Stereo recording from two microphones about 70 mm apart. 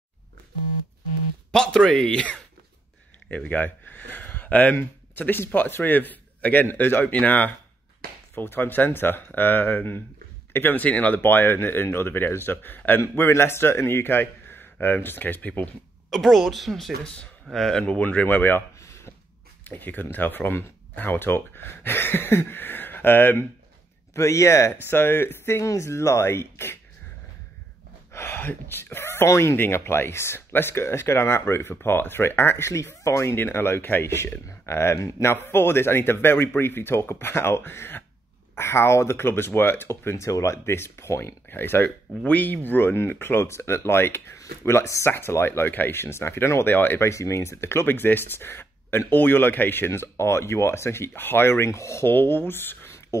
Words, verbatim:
Part three. Here we go. Um, so this is part three of, again, us opening our full-time centre. Um, if you haven't seen it in like the bio and, and other videos and stuff, um, we're in Leicester in the U K, um, just in case people abroad see this uh, and were wondering where we are, if you couldn't tell from how I talk. um, but yeah, so things like finding a place. Let's go. Let's go down that route for part three. Actually finding a location. Um, now, for this, I need to very briefly talk about how the club has worked up until like this point. Okay, so we run clubs at like we're like satellite locations. Now, if you don't know what they are, it basically means that the club exists, and all your locations are you are essentially hiring halls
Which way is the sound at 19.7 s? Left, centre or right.
Left.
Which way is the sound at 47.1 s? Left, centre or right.
Left.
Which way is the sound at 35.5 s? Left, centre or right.
Left.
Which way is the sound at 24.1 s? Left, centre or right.
Left.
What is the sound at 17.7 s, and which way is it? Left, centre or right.
Speech, centre.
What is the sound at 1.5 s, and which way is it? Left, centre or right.
A man's voice, centre.